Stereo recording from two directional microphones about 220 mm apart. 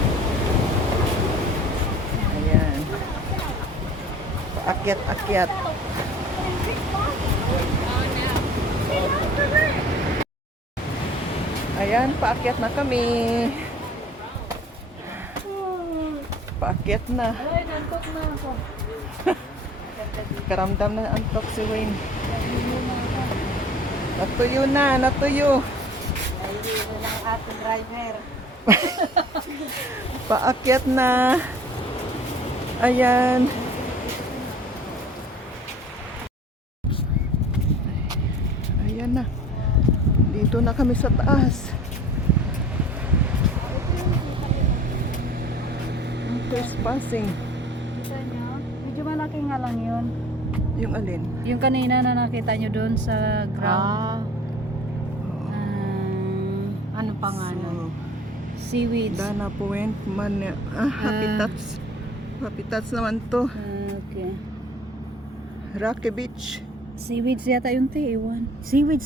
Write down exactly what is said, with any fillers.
Ayan. Paakyat-akyat. Ayan, paakyat na kami. Paakyat na. Ay, nantok na ako. Karamdam na antok si Wayne. Natuyo na, natuyo. Natuyo na ang ating driver. Paakyat na. Ayan. Ayan na. Dito na kami sa taas. Trespassing. Kita nyo? Medyo malaki nga lang yun. Yung alin? Yung kanina na nakita nyo doon sa ground. Ah. Uh, ano pangalan? So, seaweeds. Dana Point man. Ah, habitats. Uh, habitats naman to. Uh, okay. Rocky Beach. Seaweeds yata yung T one. Seaweeds.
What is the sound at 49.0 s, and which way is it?
Speech, 10° left (ahead or behind).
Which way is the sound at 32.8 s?
5° right (ahead or behind).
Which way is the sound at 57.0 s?
25° right (ahead or behind).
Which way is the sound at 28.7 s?
15° right (ahead or behind).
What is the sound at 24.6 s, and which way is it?
Speech, 10° right (ahead or behind).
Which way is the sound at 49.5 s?
Centre (ahead or behind).